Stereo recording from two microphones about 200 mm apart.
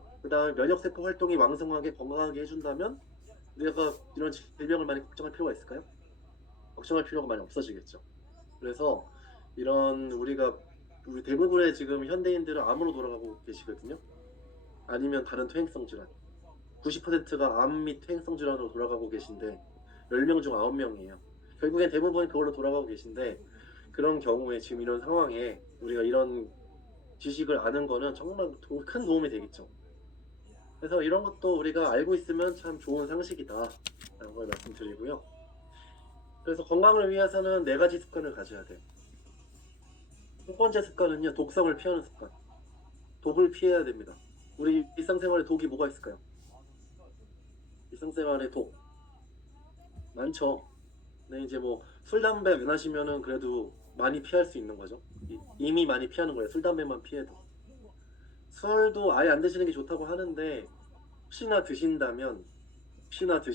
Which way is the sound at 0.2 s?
90° left.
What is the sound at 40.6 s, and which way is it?
A man's voice, 90° left.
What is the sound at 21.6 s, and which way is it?
A man's voice, 90° left.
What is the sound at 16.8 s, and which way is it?
A man's voice, 90° left.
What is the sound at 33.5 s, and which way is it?
Speech, 50° left (ahead or behind).